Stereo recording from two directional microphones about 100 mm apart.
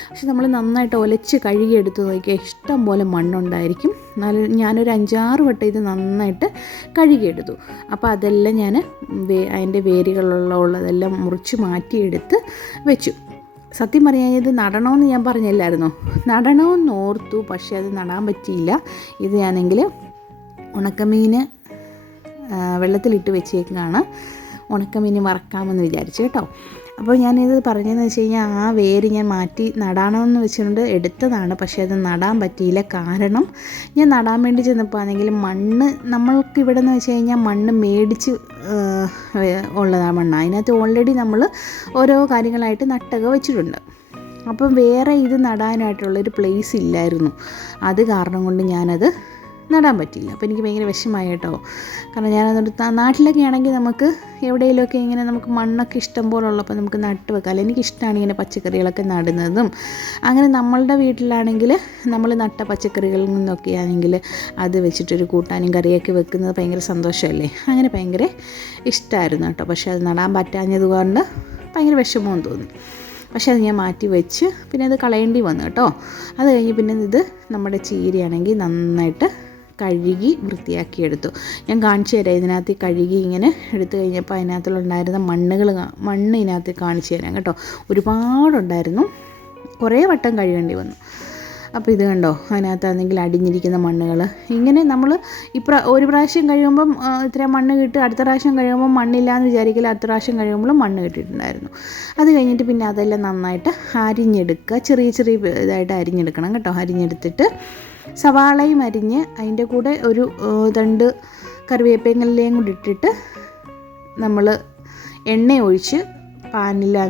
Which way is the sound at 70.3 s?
45° left (ahead or behind).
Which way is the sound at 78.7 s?
25° left (ahead or behind).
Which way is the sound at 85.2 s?
25° left (ahead or behind).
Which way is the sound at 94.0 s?
40° left (ahead or behind).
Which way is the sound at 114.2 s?
30° left (ahead or behind).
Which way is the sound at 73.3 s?
40° left (ahead or behind).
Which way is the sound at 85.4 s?
40° left (ahead or behind).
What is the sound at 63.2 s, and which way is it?
Speech, 35° left (ahead or behind).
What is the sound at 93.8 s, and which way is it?
Speech, 25° left (ahead or behind).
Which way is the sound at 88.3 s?
25° left (ahead or behind).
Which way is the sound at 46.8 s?
40° left (ahead or behind).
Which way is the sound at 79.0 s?
40° left (ahead or behind).